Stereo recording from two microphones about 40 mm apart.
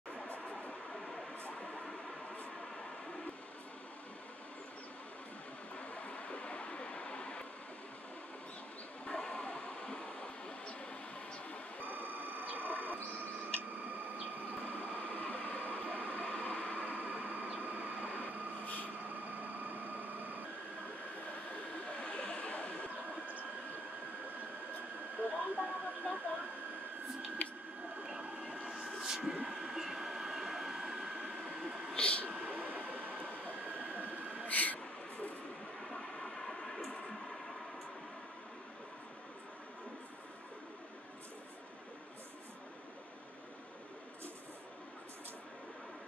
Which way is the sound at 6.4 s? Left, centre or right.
Left.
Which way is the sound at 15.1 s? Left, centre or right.
Left.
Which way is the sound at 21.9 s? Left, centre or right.
Left.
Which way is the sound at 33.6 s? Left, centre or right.
Right.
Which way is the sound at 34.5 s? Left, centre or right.
Left.